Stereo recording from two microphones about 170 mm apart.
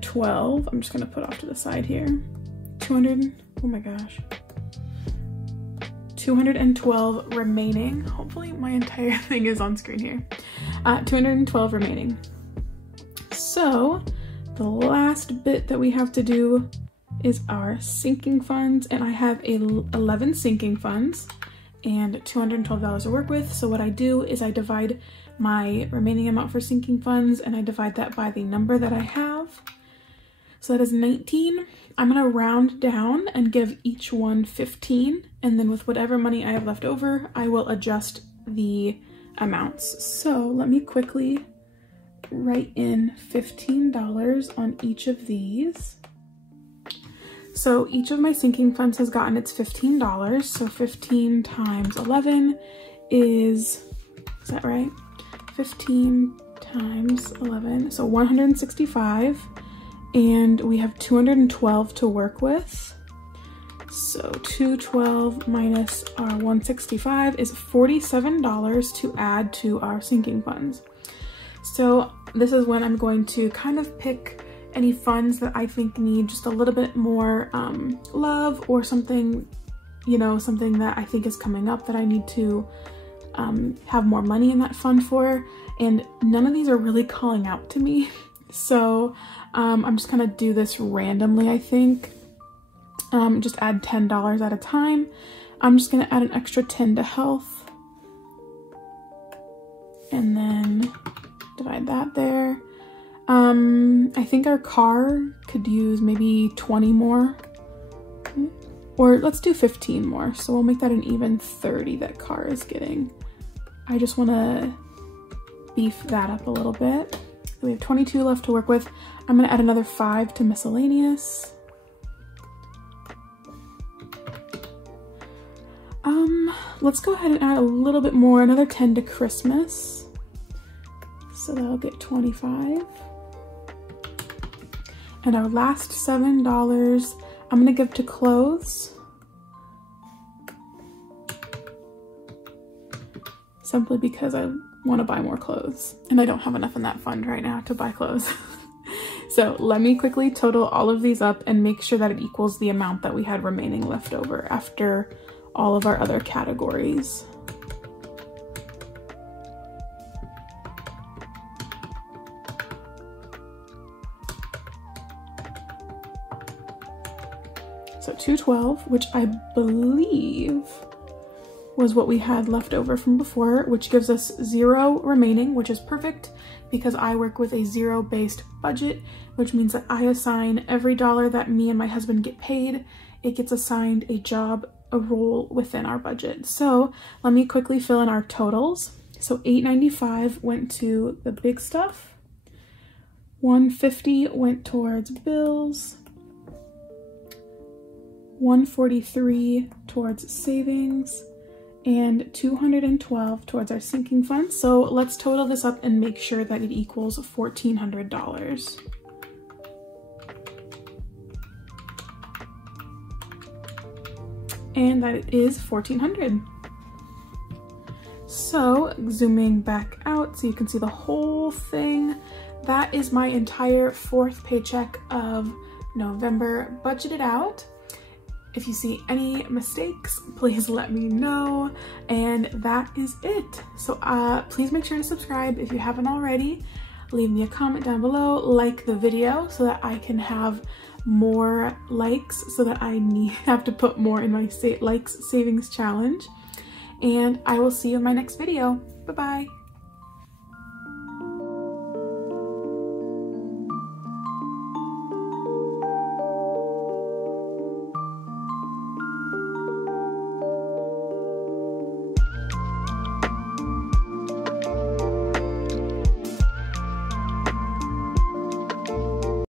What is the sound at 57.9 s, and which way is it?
A woman's voice, 25° left (ahead or behind).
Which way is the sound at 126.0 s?
20° left (ahead or behind).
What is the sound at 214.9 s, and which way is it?
Speech, 35° left (ahead or behind).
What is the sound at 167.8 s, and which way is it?
Speech, 25° left (ahead or behind).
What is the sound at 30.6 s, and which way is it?
Speech, 35° left (ahead or behind).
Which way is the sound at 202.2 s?
40° left (ahead or behind).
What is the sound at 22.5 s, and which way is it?
Speech, 30° left (ahead or behind).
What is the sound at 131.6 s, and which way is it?
Speech, 35° left (ahead or behind).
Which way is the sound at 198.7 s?
35° left (ahead or behind).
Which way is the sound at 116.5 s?
40° left (ahead or behind).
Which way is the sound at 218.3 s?
25° left (ahead or behind).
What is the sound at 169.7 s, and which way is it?
Speech, centre (ahead or behind).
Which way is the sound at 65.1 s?
50° left (ahead or behind).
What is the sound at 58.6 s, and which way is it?
Speech, 35° left (ahead or behind).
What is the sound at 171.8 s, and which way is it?
Speech, 25° left (ahead or behind).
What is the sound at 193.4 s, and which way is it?
Speech, 35° left (ahead or behind).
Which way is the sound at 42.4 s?
40° left (ahead or behind).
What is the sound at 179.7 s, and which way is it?
A woman's voice, 20° left (ahead or behind).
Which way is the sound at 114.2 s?
35° left (ahead or behind).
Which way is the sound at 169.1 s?
35° left (ahead or behind).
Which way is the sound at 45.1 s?
55° left (ahead or behind).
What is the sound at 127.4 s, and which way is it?
A woman's voice, 30° left (ahead or behind).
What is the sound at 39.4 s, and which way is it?
Speech, 45° left (ahead or behind).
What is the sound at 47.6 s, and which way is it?
A woman's voice, 20° left (ahead or behind).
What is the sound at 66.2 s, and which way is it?
Speech, 40° left (ahead or behind).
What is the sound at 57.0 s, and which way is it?
Speech, 5° left (ahead or behind).